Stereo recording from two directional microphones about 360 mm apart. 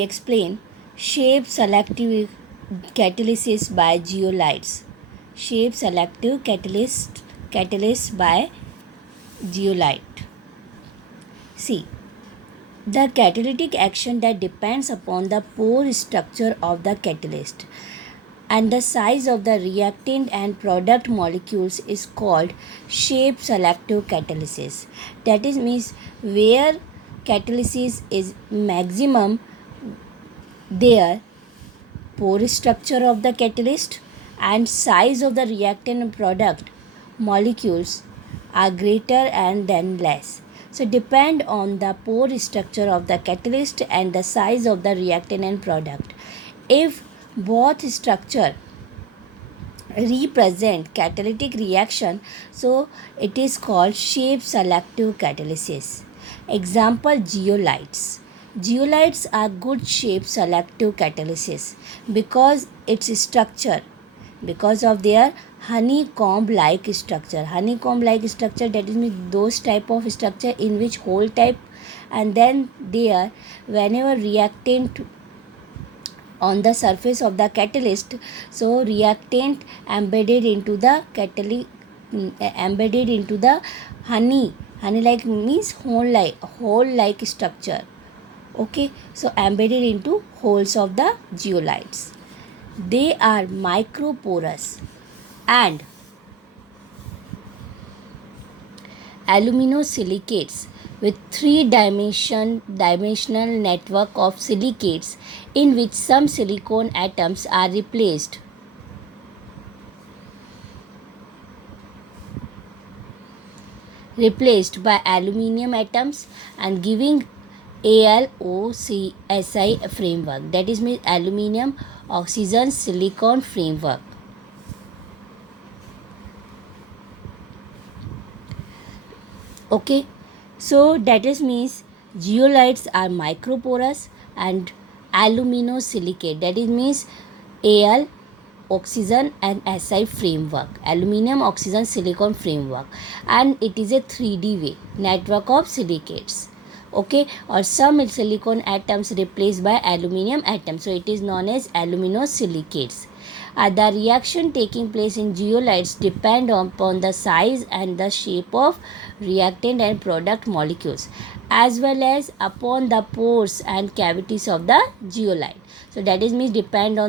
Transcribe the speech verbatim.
explain shape selective catalysis by zeolites. Shape selective catalyst catalyst by zeolite. See, the catalytic action that depends upon the pore structure of the catalyst and the size of the reactant and product molecules is called shape selective catalysis. That is means where catalysis is maximum, there pore structure of the catalyst and size of the reactant and product molecules are greater and then less. So depend on the pore structure of the catalyst and the size of the reactant and product. If both structure represent catalytic reaction, so it is called shape selective catalysis. Example, zeolites. Zeolites are good shape selective catalysis because its structure, because of their honeycomb like structure. Honeycomb like structure, that is those type of structure in which hole type, and then there whenever reactant on the surface of the catalyst, so reactant embedded into the catalyst embedded into the honey honey like means hole like hole like structure. Okay, so embedded into holes of the zeolites. They are microporous and aluminosilicates with three dimension dimensional network of silicates in which some silicon atoms are replaced replaced by aluminium atoms and giving A L O C S I framework. That is means aluminium oxygen silicon framework. Okay, so that is means zeolites are microporous and aluminosilicate, that is means A L oxygen and S I framework, aluminium oxygen silicon framework, and it is a three D way network of silicates. Okay, or some silicon atoms replaced by aluminium atoms, so it is known as aluminosilicates. Uh, the reaction taking place in zeolites depend upon the size and the shape of reactant and product molecules, as well as upon the pores and cavities of the zeolite. So that is means depend on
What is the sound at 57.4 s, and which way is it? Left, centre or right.
A woman's voice, right.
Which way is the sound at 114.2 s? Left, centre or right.
Centre.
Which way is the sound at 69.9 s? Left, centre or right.
Right.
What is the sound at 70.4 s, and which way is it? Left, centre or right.
A woman's voice, centre.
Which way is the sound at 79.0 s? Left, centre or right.
Centre.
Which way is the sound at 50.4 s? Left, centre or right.
Centre.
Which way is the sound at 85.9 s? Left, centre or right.
Right.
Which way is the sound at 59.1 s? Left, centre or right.
Centre.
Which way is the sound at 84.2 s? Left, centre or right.
Right.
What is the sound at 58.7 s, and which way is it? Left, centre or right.
A woman's voice, right.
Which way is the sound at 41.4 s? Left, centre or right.
Right.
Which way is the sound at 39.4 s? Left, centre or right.
Right.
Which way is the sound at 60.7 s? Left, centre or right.
Centre.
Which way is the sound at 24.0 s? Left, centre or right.
Centre.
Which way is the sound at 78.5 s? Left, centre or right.
Right.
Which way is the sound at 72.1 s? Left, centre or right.
Centre.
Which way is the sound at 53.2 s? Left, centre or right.
Centre.